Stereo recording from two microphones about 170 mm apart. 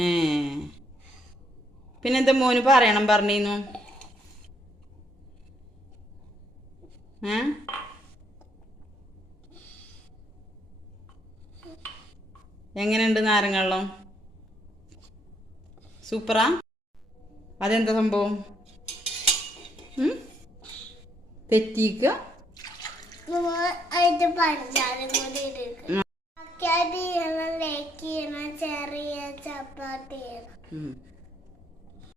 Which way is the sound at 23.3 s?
25° left (ahead or behind).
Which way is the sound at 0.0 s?
Centre (ahead or behind).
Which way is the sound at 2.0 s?
Centre (ahead or behind).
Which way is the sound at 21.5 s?
15° right (ahead or behind).